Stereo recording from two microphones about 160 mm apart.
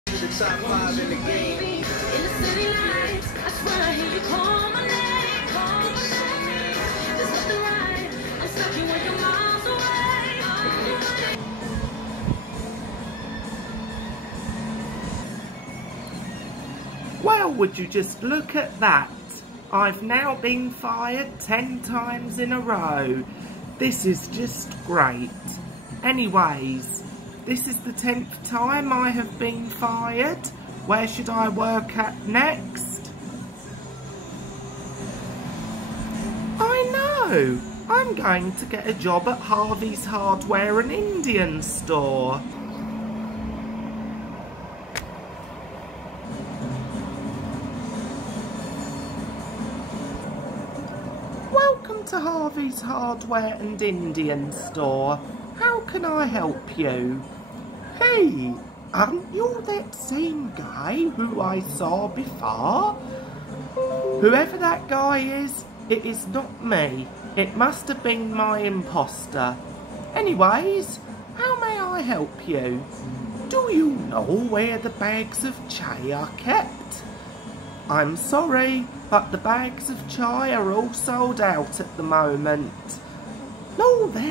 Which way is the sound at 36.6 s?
15° right (ahead or behind).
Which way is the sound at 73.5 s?
30° left (ahead or behind).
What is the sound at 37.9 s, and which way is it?
A woman's voice, 15° right (ahead or behind).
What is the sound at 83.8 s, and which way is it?
A woman's voice, 30° left (ahead or behind).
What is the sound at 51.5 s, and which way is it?
A child's voice, 25° left (ahead or behind).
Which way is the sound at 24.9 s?
15° right (ahead or behind).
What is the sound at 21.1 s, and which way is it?
A woman's voice, 15° right (ahead or behind).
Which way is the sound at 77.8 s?
30° left (ahead or behind).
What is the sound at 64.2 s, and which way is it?
A woman's voice, 30° left (ahead or behind).